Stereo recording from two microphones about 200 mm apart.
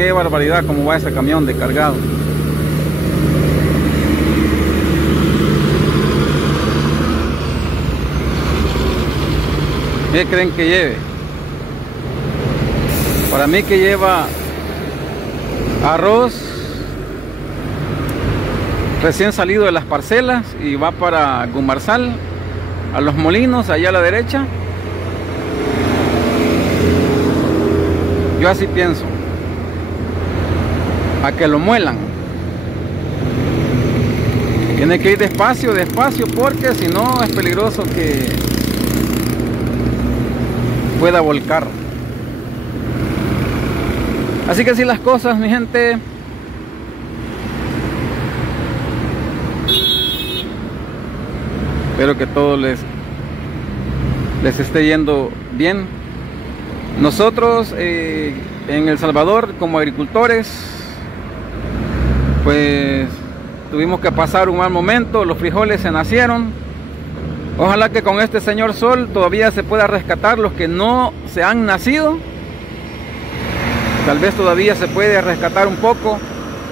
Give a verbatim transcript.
Qué barbaridad cómo va este camión de cargado. ¿Qué creen que lleve? Para mí que lleva arroz recién salido de las parcelas y va para Gumarzal, a Los Molinos, allá a la derecha. Yo así pienso, a que lo muelan. Tiene que ir despacio, despacio, porque si no es peligroso que pueda volcar. Así que así las cosas, mi gente. Espero que todo les les esté yendo bien. Nosotros eh, en El Salvador, como agricultores, pues tuvimos que pasar un mal momento. Los frijoles se nacieron. Ojalá que con este señor sol todavía se pueda rescatar los que no se han nacido. Tal vez todavía se puede rescatar un poco.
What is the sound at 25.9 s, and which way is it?
Vehicle, 55° left (ahead or behind).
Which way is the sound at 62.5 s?
5° right (ahead or behind).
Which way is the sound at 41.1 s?
Centre (ahead or behind).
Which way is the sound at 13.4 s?
Centre (ahead or behind).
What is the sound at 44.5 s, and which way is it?
Speech, 5° left (ahead or behind).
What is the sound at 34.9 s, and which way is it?
Speech, centre (ahead or behind).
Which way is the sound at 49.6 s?
60° left (ahead or behind).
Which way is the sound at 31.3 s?
Centre (ahead or behind).